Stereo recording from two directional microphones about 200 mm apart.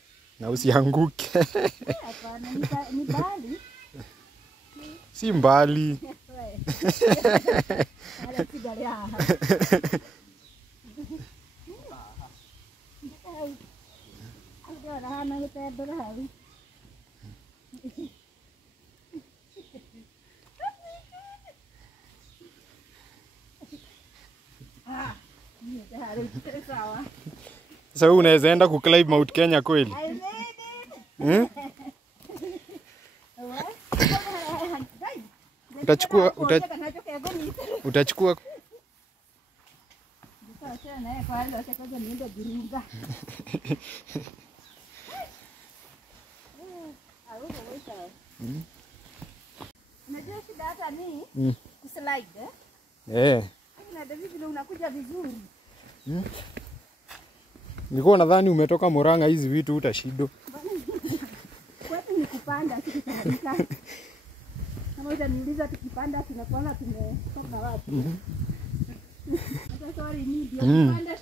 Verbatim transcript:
Na usianguke. Hapana, ni mbali. Si mbali. Ala sigalia. Agora hana ngitendera hawi. Ah, ni tayari sawa. Sasa unaweza enda kuclimb Mount Kenya kweli? Hmm? Utachukua uta, utachukua hmm? Unajua shida hata ni hmm. kuslide eh? Eh. Na David unakuja vizuri. Hmm? Nilikuwa nadhani umetoka Murang'a hizi vitu utashido. Kwetu ni kupanda tukipanda. Kama unaniuliza tukipanda tunakuwa tumetoka wapi? Hata sorry ni ndio kupanda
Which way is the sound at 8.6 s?
15° left (ahead or behind).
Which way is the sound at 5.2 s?
5° left (ahead or behind).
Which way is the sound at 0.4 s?
Centre (ahead or behind).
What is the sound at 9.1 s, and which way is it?
Speech, centre (ahead or behind).